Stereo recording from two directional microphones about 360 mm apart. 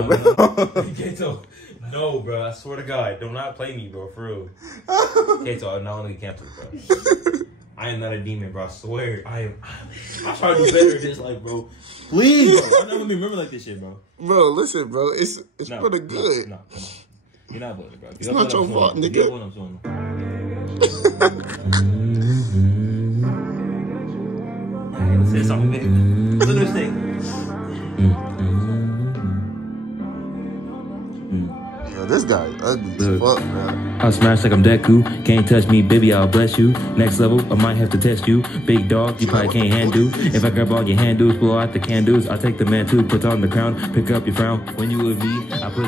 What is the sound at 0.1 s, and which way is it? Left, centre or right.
Speech, centre.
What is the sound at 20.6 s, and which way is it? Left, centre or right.
Music, centre.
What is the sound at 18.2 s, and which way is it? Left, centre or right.
A man's voice, centre.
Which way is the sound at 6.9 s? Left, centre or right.
Centre.